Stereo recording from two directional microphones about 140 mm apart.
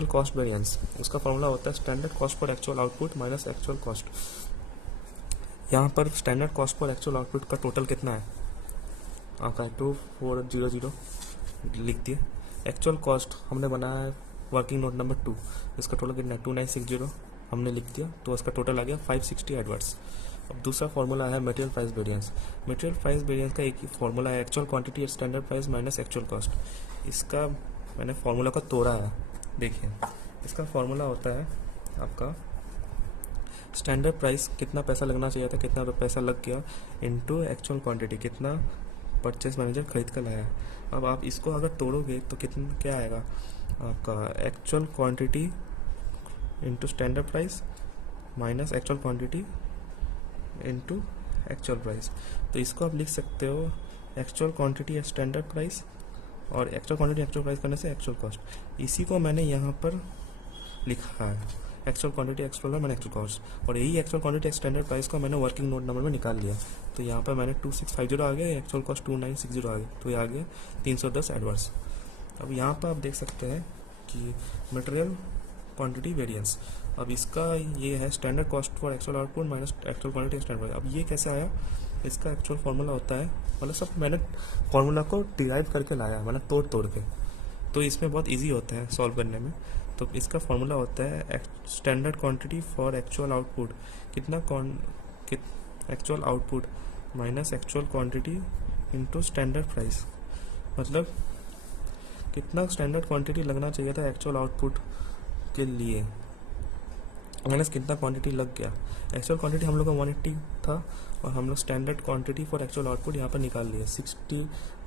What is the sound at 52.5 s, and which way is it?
A man's voice, 55° left (ahead or behind).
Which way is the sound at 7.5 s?
60° left (ahead or behind).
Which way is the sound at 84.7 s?
20° left (ahead or behind).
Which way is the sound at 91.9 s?
60° left (ahead or behind).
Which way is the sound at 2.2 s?
50° left (ahead or behind).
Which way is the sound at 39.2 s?
75° left (ahead or behind).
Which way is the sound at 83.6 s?
40° left (ahead or behind).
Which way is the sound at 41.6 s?
70° left (ahead or behind).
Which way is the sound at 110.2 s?
35° left (ahead or behind).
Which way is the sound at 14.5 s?
45° left (ahead or behind).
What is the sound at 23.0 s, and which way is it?
Speech, 50° left (ahead or behind).